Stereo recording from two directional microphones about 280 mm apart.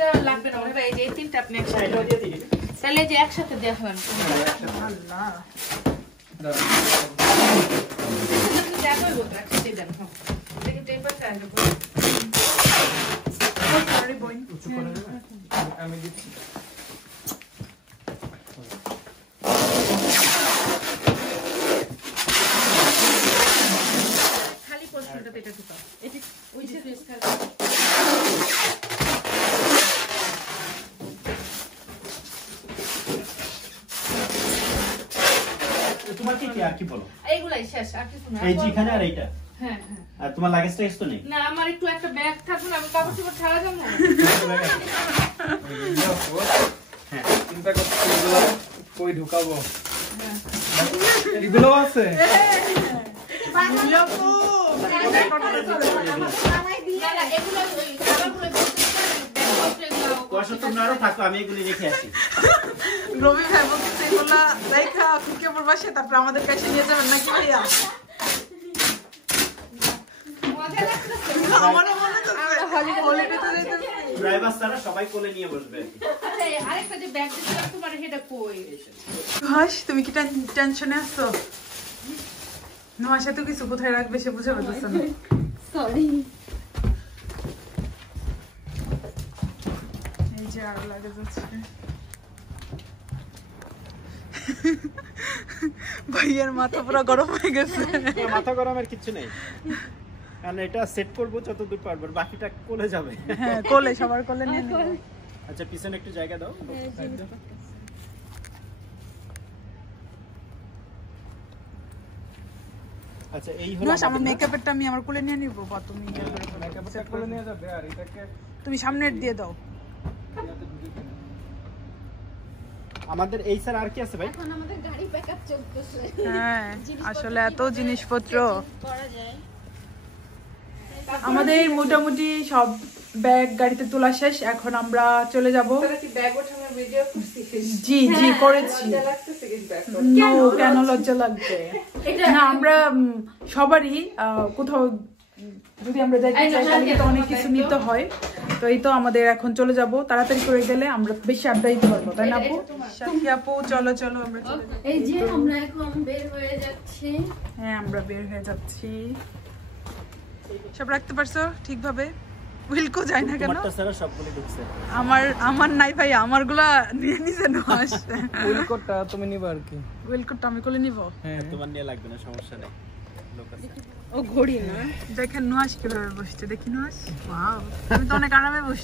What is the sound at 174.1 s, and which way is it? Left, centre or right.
Speech, left.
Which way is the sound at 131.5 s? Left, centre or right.
Centre.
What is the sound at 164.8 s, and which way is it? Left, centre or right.
A man's voice, centre.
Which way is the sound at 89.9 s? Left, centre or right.
Centre.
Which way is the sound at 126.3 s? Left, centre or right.
Centre.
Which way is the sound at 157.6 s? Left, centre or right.
Centre.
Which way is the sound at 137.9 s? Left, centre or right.
Centre.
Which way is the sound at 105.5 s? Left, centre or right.
Centre.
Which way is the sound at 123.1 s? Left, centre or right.
Centre.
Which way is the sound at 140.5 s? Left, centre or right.
Centre.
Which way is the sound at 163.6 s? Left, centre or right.
Centre.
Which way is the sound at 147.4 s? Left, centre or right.
Centre.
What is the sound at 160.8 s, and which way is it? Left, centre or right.
A man's voice, centre.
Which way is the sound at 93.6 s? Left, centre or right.
Centre.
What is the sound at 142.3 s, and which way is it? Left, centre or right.
Speech, centre.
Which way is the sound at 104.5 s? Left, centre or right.
Left.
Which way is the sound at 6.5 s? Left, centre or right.
Centre.